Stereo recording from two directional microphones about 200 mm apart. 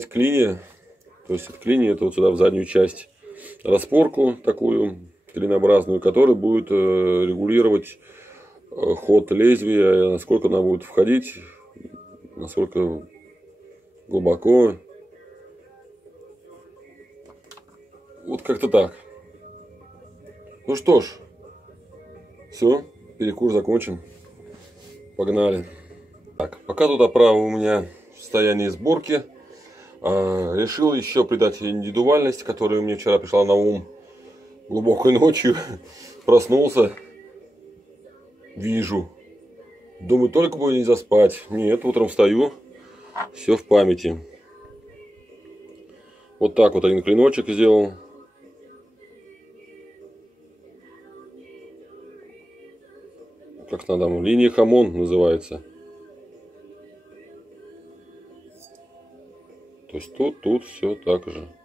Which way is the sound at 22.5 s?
15° right (ahead or behind).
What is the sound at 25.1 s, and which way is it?
A man's voice, 5° right (ahead or behind).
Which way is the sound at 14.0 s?
10° right (ahead or behind).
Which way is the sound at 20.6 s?
15° right (ahead or behind).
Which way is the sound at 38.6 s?
15° right (ahead or behind).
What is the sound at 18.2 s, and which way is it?
Speech, 10° right (ahead or behind).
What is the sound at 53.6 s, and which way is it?
Speech, 5° right (ahead or behind).